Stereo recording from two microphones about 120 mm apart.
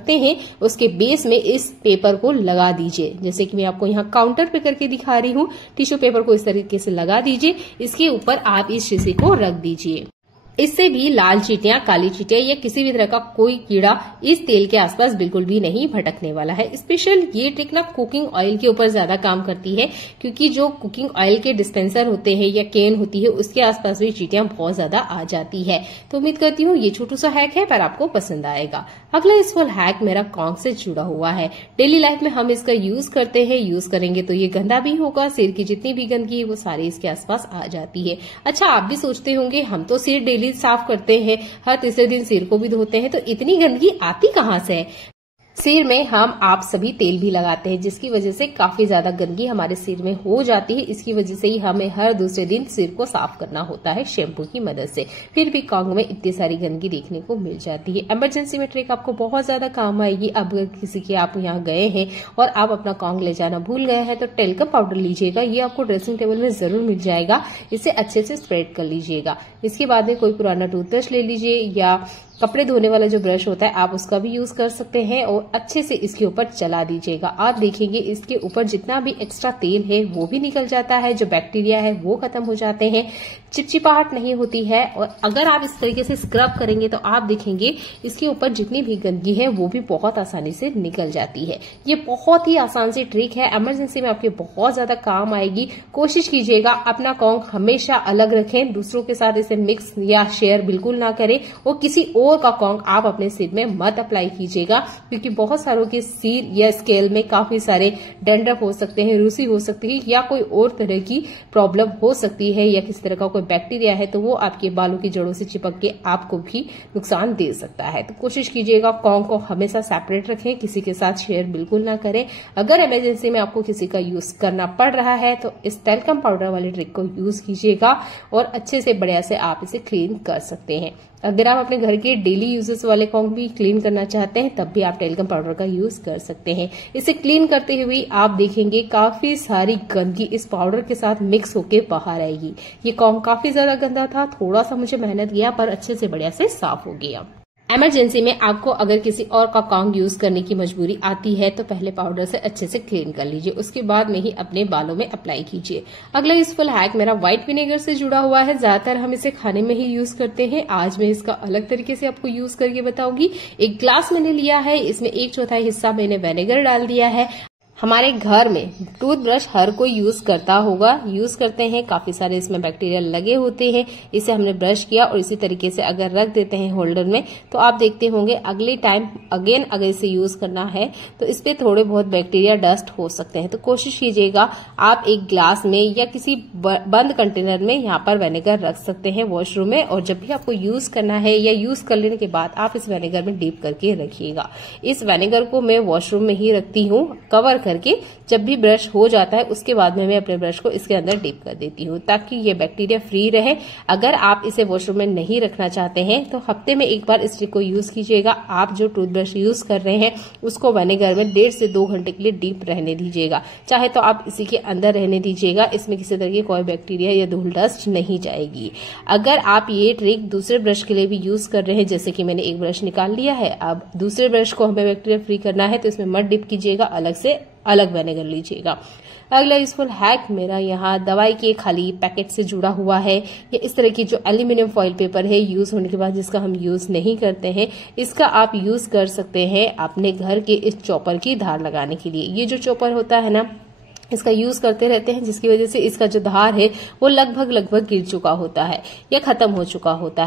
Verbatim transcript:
हैं उसके बेस में इस पेपर को लगा दीजिए। जैसे कि मैं आपको यहाँ काउंटर पे करके दिखा रही हूँ। टिश्यू पेपर को इस तरीके से लगा दीजिए, इसके ऊपर आप इस शीशी को रख दीजिए। इससे भी लाल चींटियां, काली चींटियां या किसी भी तरह का कोई कीड़ा इस तेल के आसपास बिल्कुल भी नहीं भटकने वाला है। स्पेशल ये ट्रिक ना कुकिंग ऑयल के ऊपर ज्यादा काम करती है, क्योंकि जो कुकिंग ऑयल के डिस्पेंसर होते हैं या कैन होती है उसके आसपास भी चींटियां बहुत ज्यादा आ जाती है। तो उम्मीद करती हूँ ये छोटू सा हैक है पर आपको पसंद आएगा। अगला यूजफुल हैक मेरा कॉन्क से जुड़ा हुआ है। डेली लाइफ में हम इसका यूज करते हैं, यूज करेंगे तो ये गंदा भी होगा, सिर की जितनी भी गंदगी है वो सारी इसके आसपास आ जाती है। अच्छा, आप भी सोचते होंगे हम तो सिर डेली साफ करते हैं, हर तीसरे दिन सिर को भी धोते हैं, तो इतनी गंदगी आती कहाँ से है? सिर में हम आप सभी तेल भी लगाते हैं, जिसकी वजह से काफी ज्यादा गंदगी हमारे सिर में हो जाती है। इसकी वजह से ही हमें हर दूसरे दिन सिर को साफ करना होता है शैम्पू की मदद से। फिर भी कॉन्क में इतनी सारी गंदगी देखने को मिल जाती है। इमरजेंसी में ट्रिक आपको बहुत ज्यादा काम आएगी। अब अगर किसी के आप यहाँ गए हैं और आप अपना कॉन्क ले जाना भूल गए हैं तो टेल्कम पाउडर लीजिएगा, ये आपको ड्रेसिंग टेबल में जरूर मिल जाएगा। इसे अच्छे से स्प्रेड कर लीजिएगा। इसके बाद में कोई पुराना टूथब्रश ले लीजिए या कपड़े धोने वाला जो ब्रश होता है आप उसका भी यूज कर सकते हैं और अच्छे से इसके ऊपर चला दीजिएगा। आप देखेंगे इसके ऊपर जितना भी एक्स्ट्रा तेल है वो भी निकल जाता है, जो बैक्टीरिया है वो खत्म हो जाते हैं, चिपचिपाहट नहीं होती है। और अगर आप इस तरीके से स्क्रब करेंगे तो आप देखेंगे इसके ऊपर जितनी भी गंदगी है वो भी बहुत आसानी से निकल जाती है। ये बहुत ही आसान सी ट्रिक है, इमरजेंसी में आपके बहुत ज्यादा काम आएगी। कोशिश कीजिएगा अपना कॉन्क हमेशा अलग रखें, दूसरों के साथ इसे मिक्स या शेयर बिल्कुल ना करें और किसी और का कॉन्क आप अपने सिर में मत अप्लाई कीजिएगा, क्योंकि बहुत सारों के सिर या स्केल में काफी सारे डैंड्रफ हो सकते हैं, रूसी हो सकती है या कोई और तरह की प्रॉब्लम हो सकती है या किसी तरह का कोई बैक्टीरिया है तो वो आपके बालों की जड़ों से चिपक के आपको भी नुकसान दे सकता है। तो कोशिश कीजिएगा कॉन्क को हमेशा सेपरेट रखें, किसी के साथ शेयर बिल्कुल ना करें। अगर इमरजेंसी में आपको किसी का यूज करना पड़ रहा है तो इस टेल्कम पाउडर वाली ट्रिक को यूज कीजिएगा और अच्छे से बढ़िया से आप इसे क्लीन कर सकते हैं। अगर आप अपने घर के डेली यूजेस वाले कॉन्क भी क्लीन करना चाहते हैं तब भी आप टेल्कम पाउडर का यूज कर सकते हैं। इसे क्लीन करते हुए आप देखेंगे काफी सारी गंदगी इस पाउडर के साथ मिक्स होके बाहर आएगी। ये कॉन्क काफी ज्यादा गंदा था, थोड़ा सा मुझे मेहनत गया पर अच्छे से बढ़िया से साफ हो गया। इमरजेंसी में आपको अगर किसी और का कॉन्क यूज करने की मजबूरी आती है तो पहले पाउडर से अच्छे से क्लीन कर लीजिए, उसके बाद में ही अपने बालों में अप्लाई कीजिए। अगला यूजफुल हैक मेरा व्हाइट विनेगर से जुड़ा हुआ है। ज्यादातर हम इसे खाने में ही यूज करते हैं, आज मैं इसका अलग तरीके से आपको यूज करके बताऊंगी। एक ग्लास मैंने लिया है, इसमें एक चौथाई हिस्सा मैंने विनेगर डाल दिया है। हमारे घर में टूथब्रश हर कोई यूज करता होगा, यूज करते हैं, काफी सारे इसमें बैक्टीरिया लगे होते हैं। इसे हमने ब्रश किया और इसी तरीके से अगर रख देते हैं होल्डर में तो आप देखते होंगे अगले टाइम अगेन अगर इसे यूज करना है तो इस पे थोड़े बहुत बैक्टीरिया डस्ट हो सकते हैं। तो कोशिश कीजिएगा आप एक ग्लास में या किसी बंद कंटेनर में यहाँ पर विनेगर रख सकते हैं वॉशरूम में, और जब भी आपको यूज करना है या यूज कर लेने के बाद आप इस विनेगर में डीप करके रखिएगा। इस विनेगर को मैं वॉशरूम में ही रखती हूँ कवर करके, जब भी ब्रश हो जाता है उसके बाद में मैं अपने ब्रश को इसके अंदर डिप कर देती हूँ ताकि ये बैक्टीरिया फ्री रहे। अगर आप इसे वॉशरूम में नहीं रखना चाहते हैं तो हफ्ते में एक बार इस ट्रिक को यूज कीजिएगा। आप जो टूथब्रश यूज कर रहे हैं उसको विनेगर में डेढ़ से दो घंटे के लिए डीप रहने दीजिएगा। चाहे तो आप इसी के अंदर रहने दीजिएगा, इसमें किसी तरह की कोई बैक्टीरिया या धूल डस्ट नहीं जाएगी। अगर आप ये ट्रिक दूसरे ब्रश के लिए भी यूज कर रहे हैं, जैसे कि मैंने एक ब्रश निकाल लिया है, अब दूसरे ब्रश को हमें बैक्टीरिया फ्री करना है तो इसमें मत डिप कीजिएगा, अलग से अलग विनेगर लीजिएगा। अगला यूजफुल हैक मेरा यहाँ दवाई के खाली पैकेट से जुड़ा हुआ है। या इस तरह की जो एल्यूमिनियम फॉइल पेपर है यूज होने के बाद जिसका हम यूज नहीं करते हैं, इसका आप यूज कर सकते हैं अपने घर के इस चॉपर की धार लगाने के लिए। ये जो चॉपर होता है ना, इसका यूज करते रहते हैं जिसकी वजह से इसका जो धार है वो लगभग लगभग गिर चुका होता है या खत्म हो चुका होता है।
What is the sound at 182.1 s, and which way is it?
A woman's voice, 30° right (ahead or behind).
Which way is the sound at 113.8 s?
30° right (ahead or behind).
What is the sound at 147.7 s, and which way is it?
A woman's voice, 50° right (ahead or behind).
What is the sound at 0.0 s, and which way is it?
A woman's voice, 40° right (ahead or behind).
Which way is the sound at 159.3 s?
45° right (ahead or behind).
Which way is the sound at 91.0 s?
35° right (ahead or behind).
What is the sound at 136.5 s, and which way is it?
A woman's voice, 30° right (ahead or behind).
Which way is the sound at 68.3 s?
30° right (ahead or behind).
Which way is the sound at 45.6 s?
30° right (ahead or behind).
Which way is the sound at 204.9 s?
35° right (ahead or behind).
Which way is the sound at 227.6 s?
35° right (ahead or behind).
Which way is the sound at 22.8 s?
45° right (ahead or behind).